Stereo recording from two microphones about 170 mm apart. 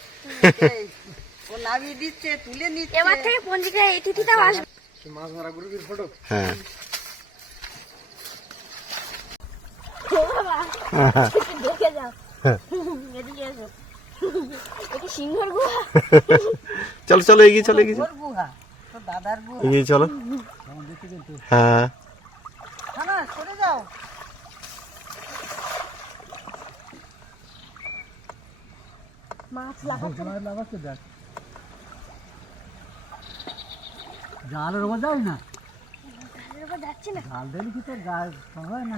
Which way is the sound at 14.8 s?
20° left (ahead or behind).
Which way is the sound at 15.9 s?
20° left (ahead or behind).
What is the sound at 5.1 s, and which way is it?
Speech, 5° right (ahead or behind).